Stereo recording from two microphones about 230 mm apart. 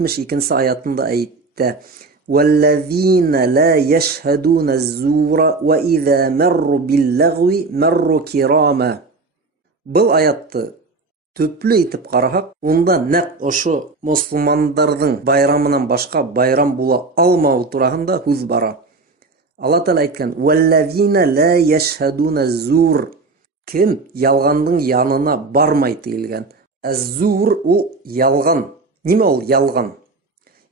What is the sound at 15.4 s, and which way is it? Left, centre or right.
Speech, right.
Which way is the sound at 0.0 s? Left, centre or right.
Right.